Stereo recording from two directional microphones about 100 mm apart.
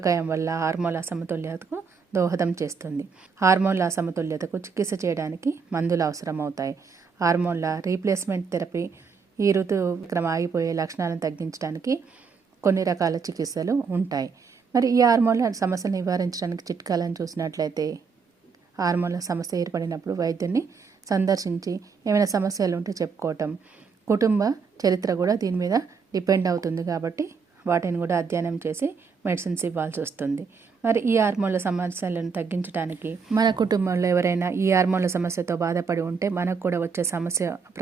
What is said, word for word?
కాయం వల్ల హార్మోన్ల అసమతుల్యతకు దోహదం చేస్తుంది. హార్మోన్ల అసమతుల్యతకు చికిత్స చేయడానికి మందులు అవసరం అవుతాయి. హార్మోన్ల రీప్లేస్మెంట్ థెరపీ ఈ ఋతుక్రమం ఆగిపోయే లక్షణాలను తగ్గించడానికి కొన్ని రకాల చికిత్సలు ఉంటాయి. మరి ఈ హార్మోన్ల సమస్యను నివారించడానికి చిట్కాలను చూసినట్లయితే హార్మోన్ల సమస్య ఏర్పడినప్పుడు వైద్యుని సందర్శించి ఏమైనా సమస్యలు ఉంటే చెప్పుకోవటం, కుటుంబ చరిత్ర కూడా దీని మీద డిపెండ్ అవుతుంది కాబట్టి వాటిని కూడా అధ్యయనం చేసి మెడిసిన్స్ ఇవ్వాల్సి వస్తుంది. మరి ఈ హార్మోన్ల సమస్యలను తగ్గించడానికి మన కుటుంబంలో ఎవరైనా ఈ హార్మోన్ల సమస్యతో బాధపడి ఉంటే మనకు కూడా వచ్చే సమస్య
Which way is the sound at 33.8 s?
30° right (ahead or behind).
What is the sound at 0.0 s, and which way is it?
A woman's voice, 30° right (ahead or behind).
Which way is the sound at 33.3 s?
45° right (ahead or behind).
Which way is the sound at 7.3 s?
25° right (ahead or behind).